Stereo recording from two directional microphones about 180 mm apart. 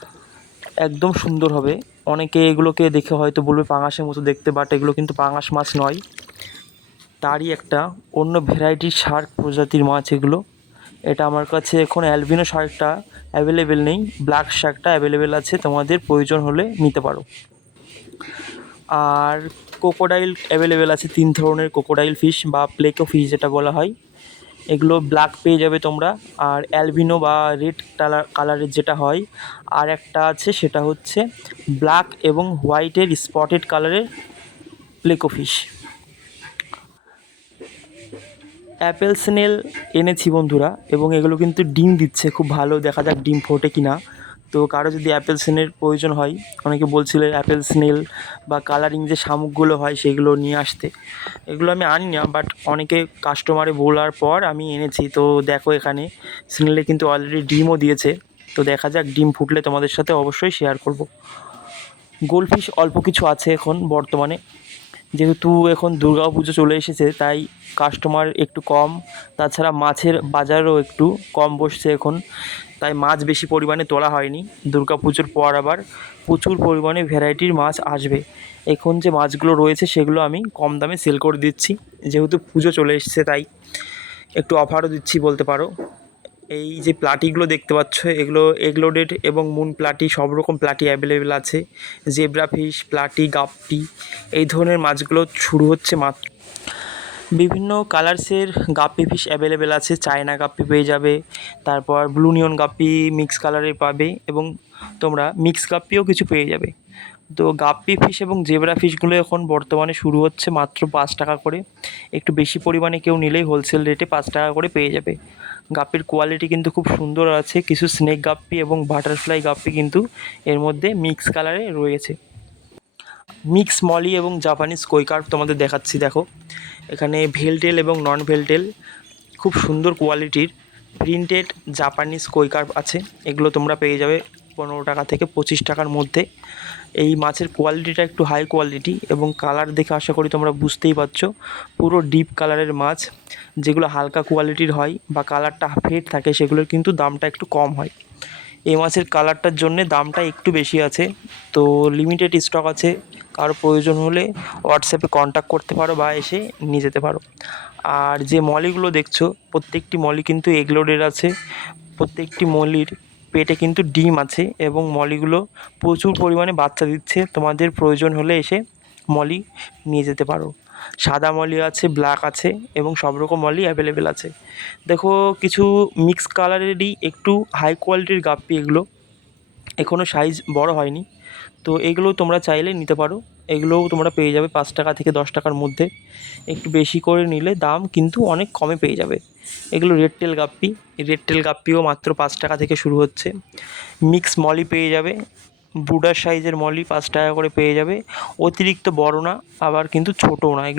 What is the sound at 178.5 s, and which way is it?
Speech, 25° left (ahead or behind).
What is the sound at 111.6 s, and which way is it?
Speech, 30° left (ahead or behind).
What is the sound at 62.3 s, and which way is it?
Speech, 35° left (ahead or behind).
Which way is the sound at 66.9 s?
30° left (ahead or behind).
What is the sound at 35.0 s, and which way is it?
Speech, 30° left (ahead or behind).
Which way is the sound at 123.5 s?
30° left (ahead or behind).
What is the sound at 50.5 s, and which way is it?
Speech, 30° left (ahead or behind).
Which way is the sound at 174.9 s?
35° left (ahead or behind).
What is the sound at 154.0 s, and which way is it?
Speech, 50° left (ahead or behind).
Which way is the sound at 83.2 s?
10° left (ahead or behind).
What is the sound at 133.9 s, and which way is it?
Speech, 25° left (ahead or behind).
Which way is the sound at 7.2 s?
20° left (ahead or behind).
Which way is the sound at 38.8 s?
35° left (ahead or behind).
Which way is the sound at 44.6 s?
20° left (ahead or behind).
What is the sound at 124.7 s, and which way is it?
Speech, 25° left (ahead or behind).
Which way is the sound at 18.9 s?
30° left (ahead or behind).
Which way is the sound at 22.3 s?
30° left (ahead or behind).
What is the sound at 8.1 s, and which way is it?
Speech, 30° left (ahead or behind).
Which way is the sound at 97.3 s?
30° left (ahead or behind).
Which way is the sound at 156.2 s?
20° left (ahead or behind).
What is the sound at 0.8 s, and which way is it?
Speech, 30° left (ahead or behind).